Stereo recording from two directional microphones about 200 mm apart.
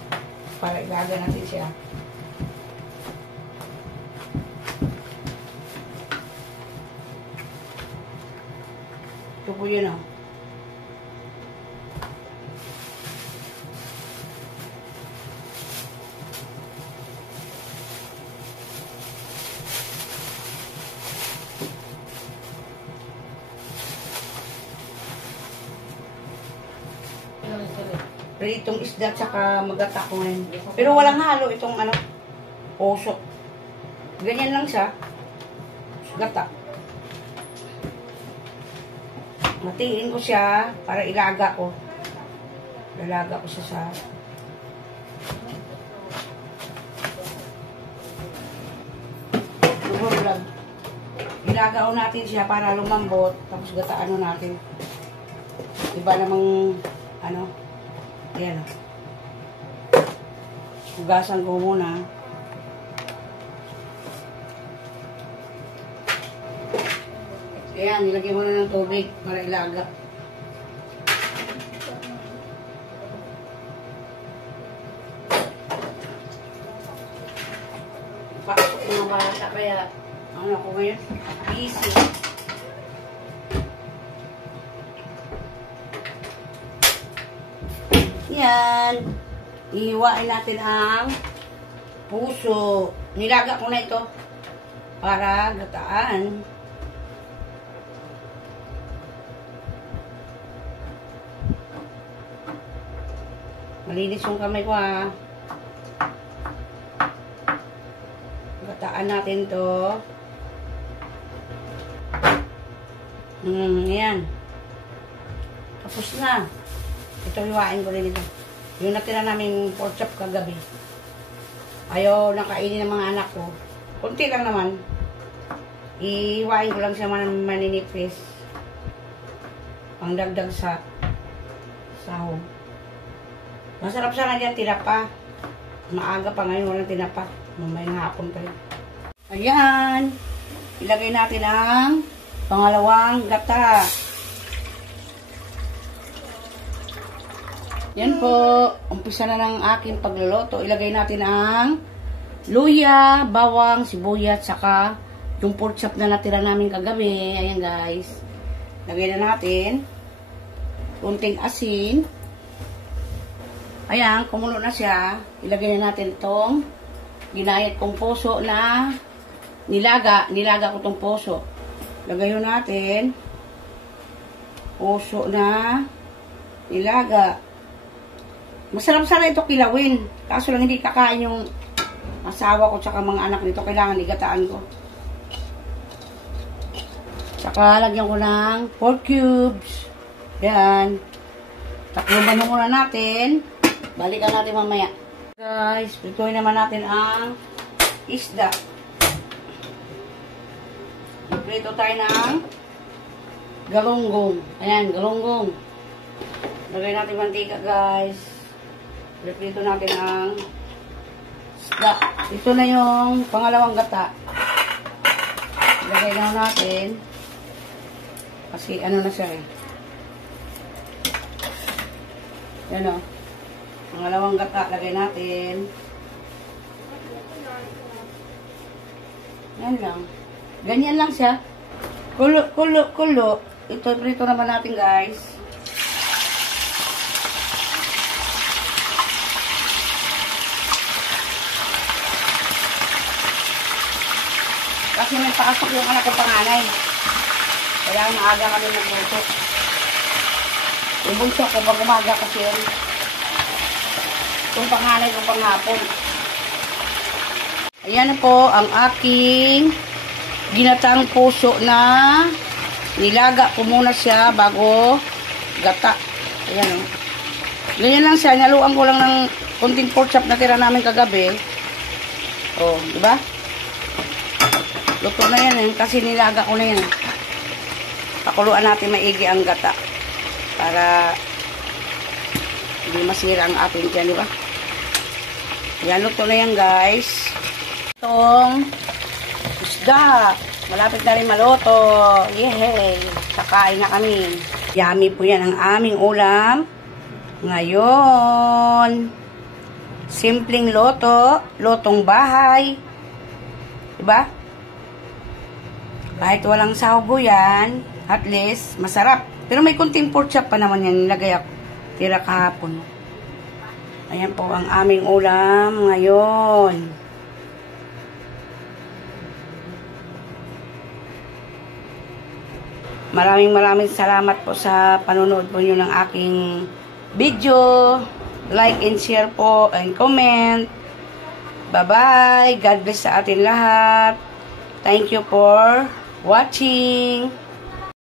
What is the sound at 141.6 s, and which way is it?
Speech, 20° right (ahead or behind).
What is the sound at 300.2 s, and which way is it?
Speech, 10° left (ahead or behind).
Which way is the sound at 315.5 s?
15° left (ahead or behind).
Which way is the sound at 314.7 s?
10° left (ahead or behind).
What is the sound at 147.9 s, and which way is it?
A woman's voice, 25° right (ahead or behind).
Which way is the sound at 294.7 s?
10° left (ahead or behind).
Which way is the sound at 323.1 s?
15° left (ahead or behind).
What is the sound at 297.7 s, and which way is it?
Speech, 10° left (ahead or behind).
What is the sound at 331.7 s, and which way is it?
Speech, 15° left (ahead or behind).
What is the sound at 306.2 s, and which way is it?
Speech, 20° left (ahead or behind).